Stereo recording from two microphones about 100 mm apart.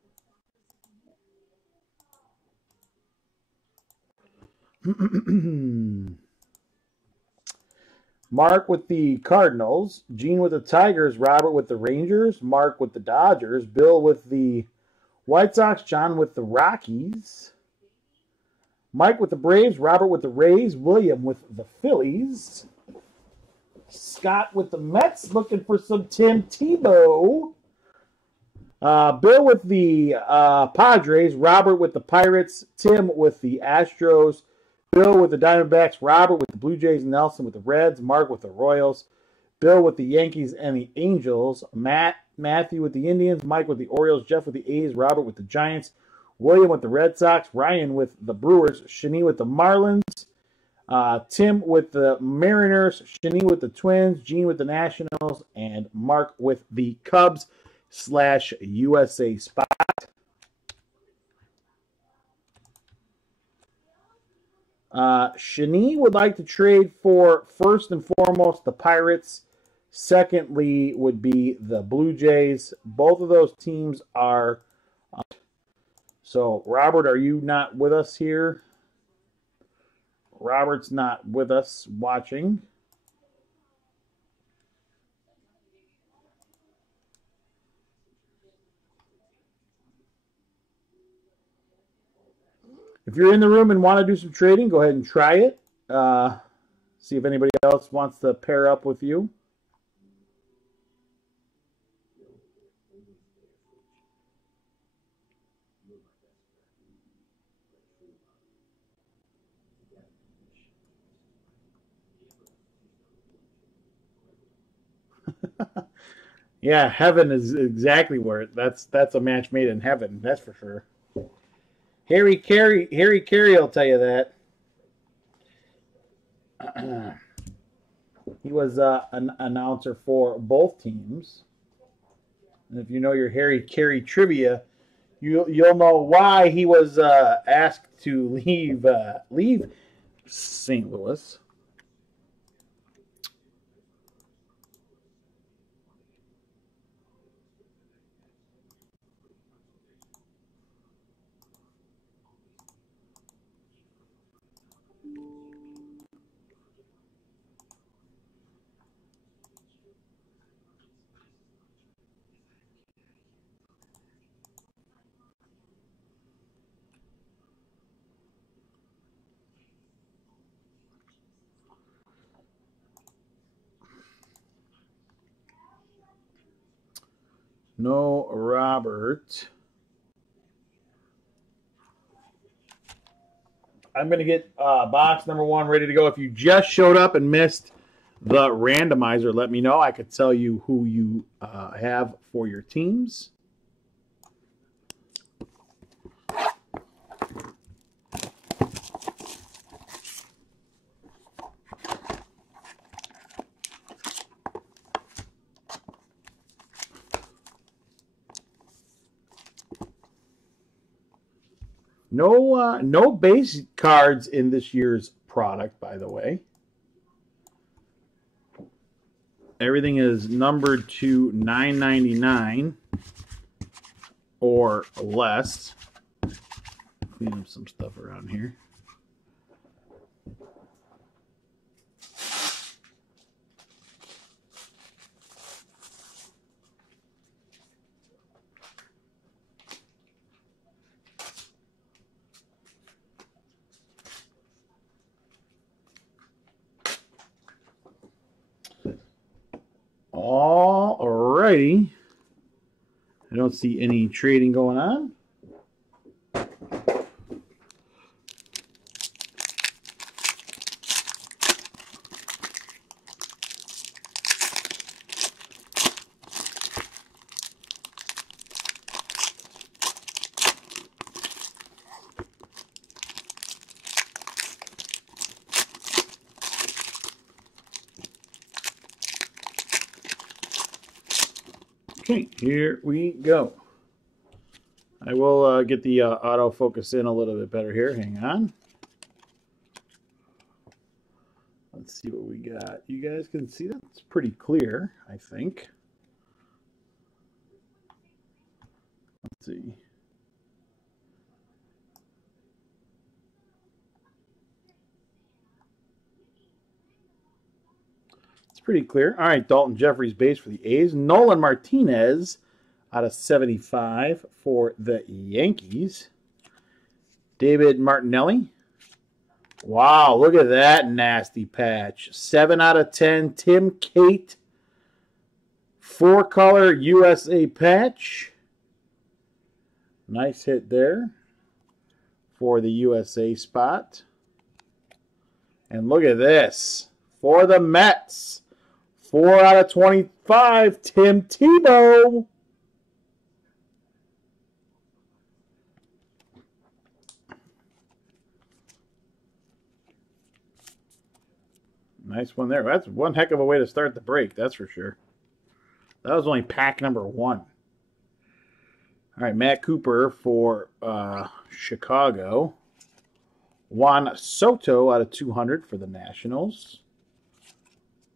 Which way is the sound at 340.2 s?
15° right (ahead or behind).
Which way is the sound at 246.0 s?
45° right (ahead or behind).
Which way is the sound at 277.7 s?
10° right (ahead or behind).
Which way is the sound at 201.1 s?
15° left (ahead or behind).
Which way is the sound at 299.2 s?
5° left (ahead or behind).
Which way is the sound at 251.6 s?
25° right (ahead or behind).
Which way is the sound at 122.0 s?
Centre (ahead or behind).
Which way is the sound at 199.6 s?
10° right (ahead or behind).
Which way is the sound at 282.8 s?
25° right (ahead or behind).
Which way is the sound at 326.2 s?
5° right (ahead or behind).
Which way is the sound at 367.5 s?
5° right (ahead or behind).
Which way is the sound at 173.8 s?
30° right (ahead or behind).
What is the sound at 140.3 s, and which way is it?
Speech, 15° right (ahead or behind).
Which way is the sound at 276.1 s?
Centre (ahead or behind).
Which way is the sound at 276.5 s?
15° right (ahead or behind).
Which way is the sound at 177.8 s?
40° right (ahead or behind).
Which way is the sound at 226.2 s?
10° left (ahead or behind).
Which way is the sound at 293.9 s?
15° left (ahead or behind).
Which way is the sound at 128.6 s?
30° right (ahead or behind).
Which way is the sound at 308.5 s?
Centre (ahead or behind).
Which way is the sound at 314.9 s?
5° right (ahead or behind).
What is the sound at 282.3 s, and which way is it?
Speech, centre (ahead or behind).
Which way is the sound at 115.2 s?
30° right (ahead or behind).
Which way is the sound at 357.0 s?
15° right (ahead or behind).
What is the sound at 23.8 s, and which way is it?
Speech, 45° right (ahead or behind).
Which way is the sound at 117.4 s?
5° right (ahead or behind).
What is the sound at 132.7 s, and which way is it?
Speech, 30° right (ahead or behind).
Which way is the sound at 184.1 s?
25° right (ahead or behind).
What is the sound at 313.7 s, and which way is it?
Speech, 20° right (ahead or behind).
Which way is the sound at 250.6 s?
5° left (ahead or behind).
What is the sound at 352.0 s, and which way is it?
Speech, centre (ahead or behind).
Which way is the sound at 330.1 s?
15° right (ahead or behind).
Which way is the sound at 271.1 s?
15° right (ahead or behind).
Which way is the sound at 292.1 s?
30° right (ahead or behind).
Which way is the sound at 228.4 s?
25° left (ahead or behind).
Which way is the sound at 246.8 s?
40° right (ahead or behind).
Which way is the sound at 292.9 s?
30° right (ahead or behind).